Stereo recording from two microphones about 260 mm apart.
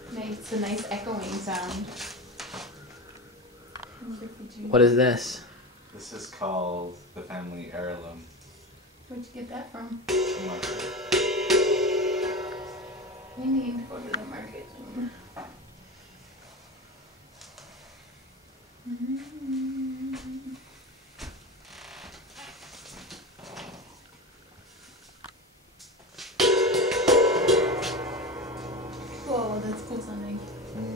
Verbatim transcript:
Makes a nice echoing sound. What is this? This is called the family heirloom. Where'd you get that from? The market. We need to go to the market. Mm-hmm. Whoa, that's cool sounding.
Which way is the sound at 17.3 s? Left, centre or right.
Centre.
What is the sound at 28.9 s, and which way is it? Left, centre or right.
Music, centre.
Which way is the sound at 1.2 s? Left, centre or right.
Centre.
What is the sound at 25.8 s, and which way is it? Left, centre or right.
Music, centre.